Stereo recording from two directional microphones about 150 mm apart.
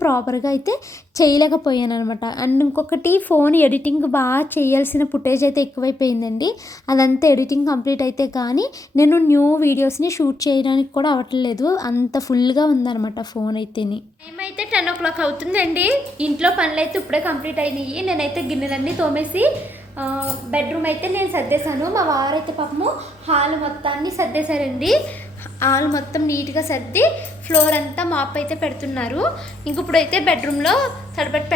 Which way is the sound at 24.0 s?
25° right (ahead or behind).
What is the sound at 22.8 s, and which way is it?
A woman's voice, 40° right (ahead or behind).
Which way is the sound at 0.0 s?
20° left (ahead or behind).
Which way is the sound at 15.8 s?
10° right (ahead or behind).